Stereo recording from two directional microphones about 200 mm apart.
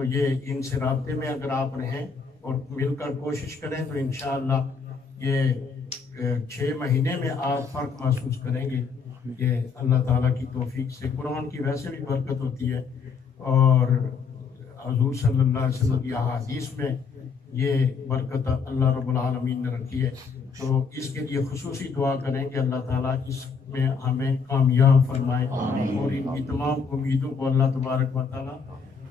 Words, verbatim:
ये इनसे राब्ते में अगर आप रहें और मिलकर कोशिश करें तो इंशाअल्लाह ये छः महीने में आप फ़र्क महसूस करेंगे, क्योंकि अल्लाह ताला की तौफीक से कुरान की वैसे भी बरकत होती है और हुज़ूर सल्लल्लाहु अलैहि वसल्लम की अहादीस में ये बरकत अल्लाह रब्बुल आलमीन ने रखी है। तो इसके लिए खुसूसी दुआ करें कि अल्लाह ताला इसमें हमें कामयाब फरमाए और इनकी तमाम उम्मीदों को अल्लाह तबारक व तआला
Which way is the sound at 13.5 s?
10° left (ahead or behind).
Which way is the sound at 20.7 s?
15° left (ahead or behind).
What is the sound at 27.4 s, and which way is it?
A man's voice, 15° left (ahead or behind).